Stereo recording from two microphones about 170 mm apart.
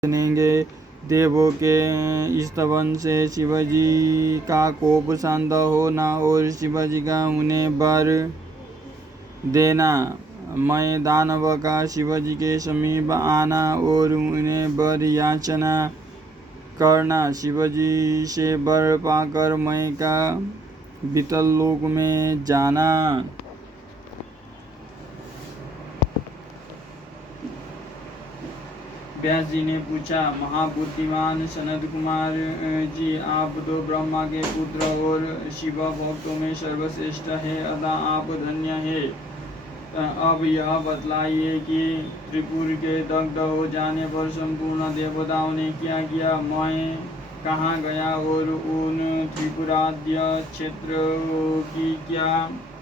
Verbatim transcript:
सुनेंगे। देवों के स्तवन से शिवजी का कोप शांत होना और शिवजी का उन्हें वर देना। मैं दानव का शिवजी के समीप आना और उन्हें वर याचना करना। शिवजी से वर पाकर मैं का वितल लोक में जाना। व्यास जी ने पूछा, महाबुद्धिमान सनत कुमार जी, आप तो ब्रह्मा के पुत्र और शिव भक्तों में सर्वश्रेष्ठ है, अतः आप धन्य है। अब यह बतलाइए कि त्रिपुर के दग्ध हो जाने पर संपूर्ण देवताओं ने क्या किया। मैं कहाँ गया और उन त्रिपुराद्य क्षेत्र की क्या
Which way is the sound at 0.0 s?
20° right (ahead or behind).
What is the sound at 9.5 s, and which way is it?
Speech, 20° right (ahead or behind).